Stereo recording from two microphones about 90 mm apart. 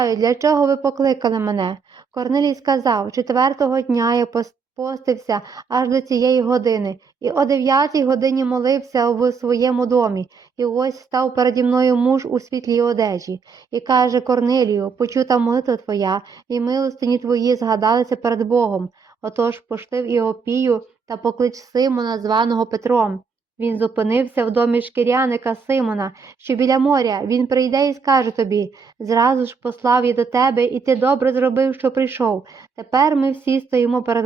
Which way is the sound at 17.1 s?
40° right (ahead or behind).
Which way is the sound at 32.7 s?
40° right (ahead or behind).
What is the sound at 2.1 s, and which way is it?
A woman's voice, 45° right (ahead or behind).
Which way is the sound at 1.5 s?
60° right (ahead or behind).